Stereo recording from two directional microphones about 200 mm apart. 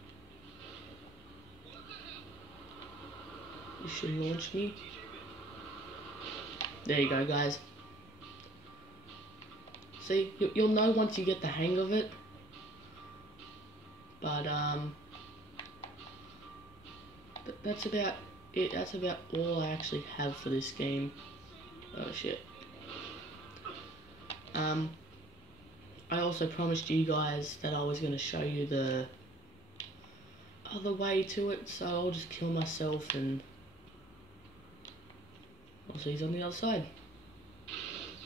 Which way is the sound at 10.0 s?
40° left (ahead or behind).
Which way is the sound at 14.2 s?
40° left (ahead or behind).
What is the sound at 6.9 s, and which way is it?
Speech, 40° left (ahead or behind).